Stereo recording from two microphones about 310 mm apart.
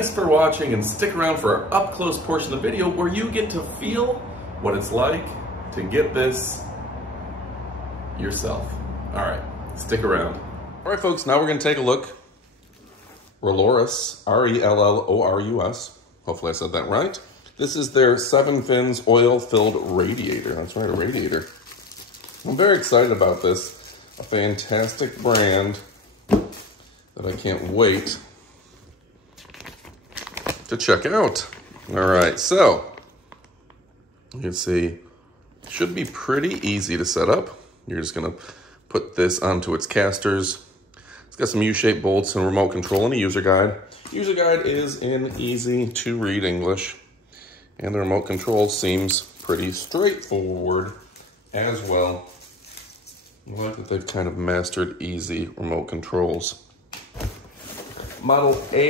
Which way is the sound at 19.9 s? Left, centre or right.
Centre.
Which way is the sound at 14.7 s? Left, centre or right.
Left.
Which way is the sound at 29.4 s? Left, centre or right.
Centre.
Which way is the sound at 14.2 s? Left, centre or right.
Centre.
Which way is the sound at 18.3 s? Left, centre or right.
Centre.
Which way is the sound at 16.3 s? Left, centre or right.
Centre.